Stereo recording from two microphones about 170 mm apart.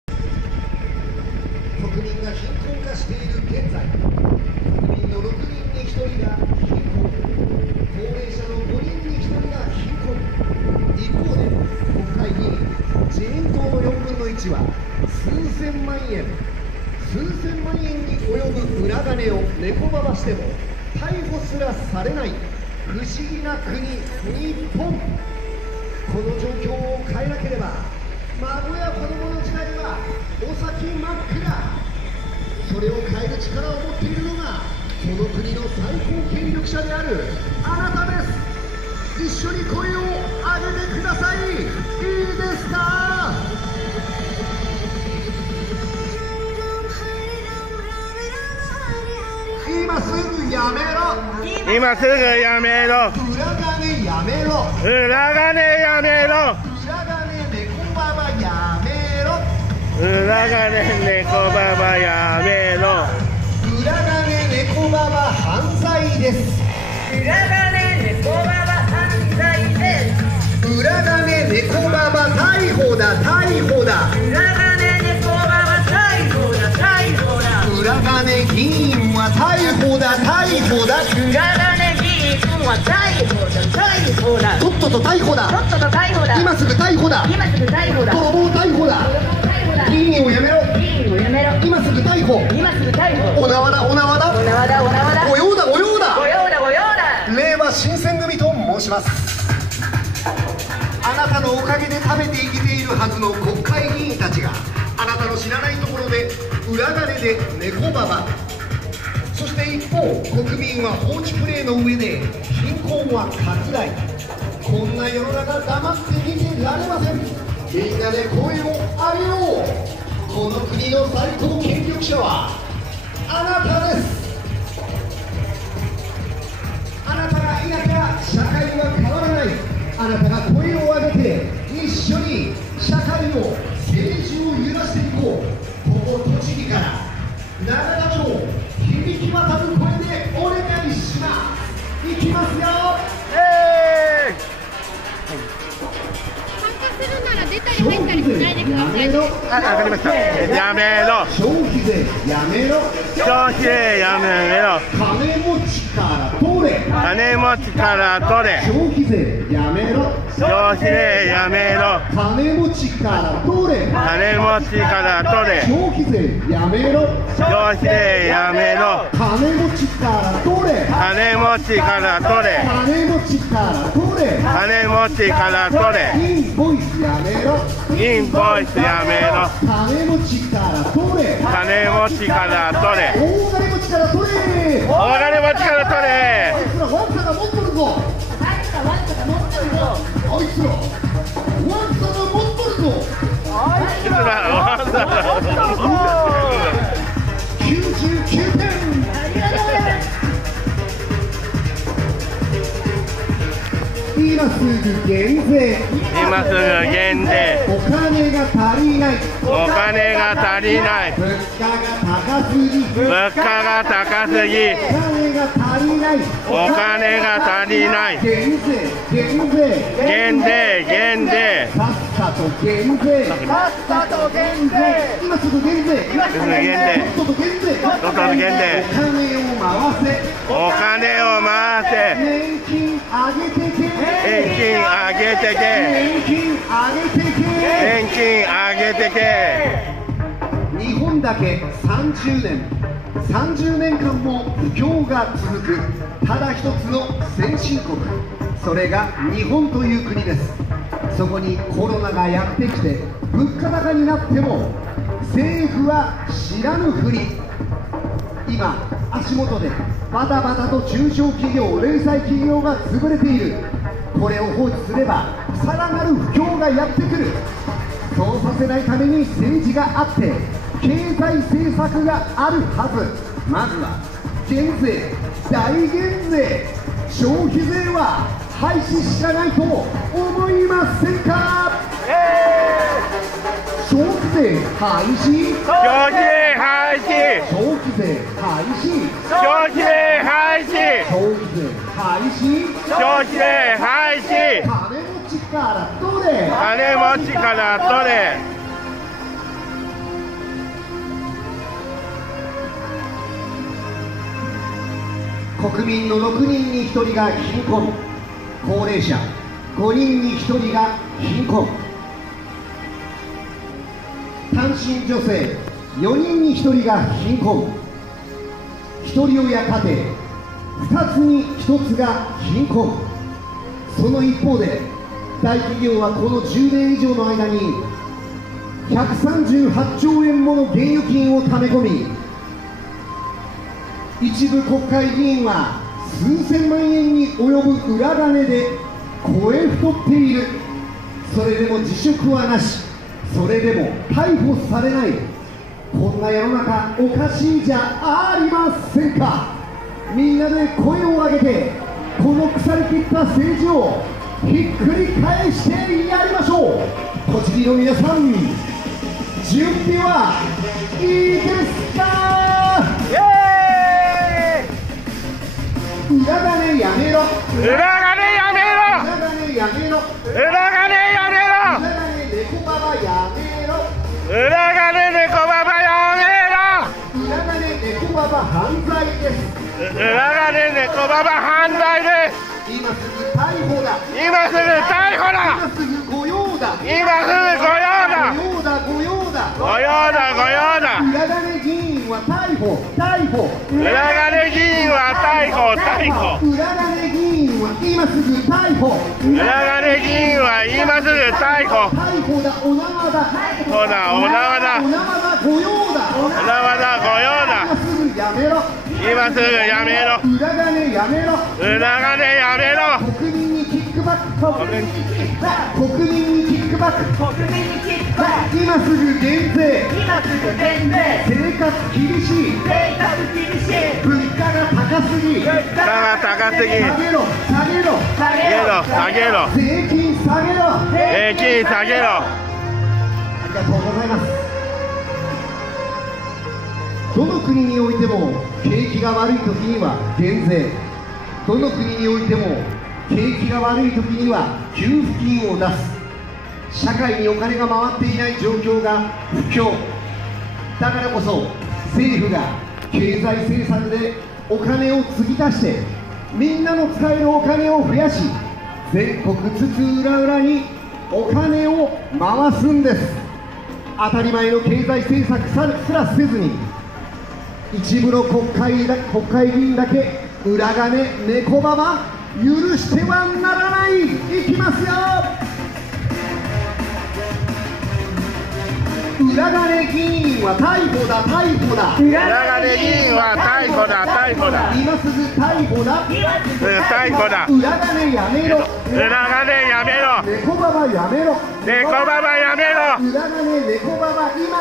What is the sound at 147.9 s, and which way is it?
A woman's voice, 45° right (ahead or behind).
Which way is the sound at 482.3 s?
20° right (ahead or behind).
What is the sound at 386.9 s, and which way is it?
Speech, 5° left (ahead or behind).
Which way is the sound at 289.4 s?
5° left (ahead or behind).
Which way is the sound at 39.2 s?
5° right (ahead or behind).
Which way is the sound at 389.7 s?
10° left (ahead or behind).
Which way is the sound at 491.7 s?
10° left (ahead or behind).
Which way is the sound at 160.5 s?
15° right (ahead or behind).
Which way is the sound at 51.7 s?
15° left (ahead or behind).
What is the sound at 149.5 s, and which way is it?
A man's voice, 20° right (ahead or behind).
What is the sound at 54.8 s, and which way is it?
Speech, 15° left (ahead or behind).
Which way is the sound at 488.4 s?
10° left (ahead or behind).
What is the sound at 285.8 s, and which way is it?
Speech, 10° left (ahead or behind).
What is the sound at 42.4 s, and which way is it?
Music, 5° right (ahead or behind).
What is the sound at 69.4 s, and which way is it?
Music, 10° right (ahead or behind).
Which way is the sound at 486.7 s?
15° right (ahead or behind).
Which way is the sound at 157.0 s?
10° right (ahead or behind).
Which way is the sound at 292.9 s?
10° left (ahead or behind).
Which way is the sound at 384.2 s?
5° left (ahead or behind).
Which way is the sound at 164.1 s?
10° right (ahead or behind).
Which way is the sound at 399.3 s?
5° left (ahead or behind).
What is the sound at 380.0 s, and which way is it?
A man's voice, centre (ahead or behind).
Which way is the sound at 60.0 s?
20° left (ahead or behind).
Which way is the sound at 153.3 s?
15° right (ahead or behind).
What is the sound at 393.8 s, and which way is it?
A man's voice, 10° left (ahead or behind).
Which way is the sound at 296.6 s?
15° left (ahead or behind).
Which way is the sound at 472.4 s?
10° right (ahead or behind).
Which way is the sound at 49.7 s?
5° right (ahead or behind).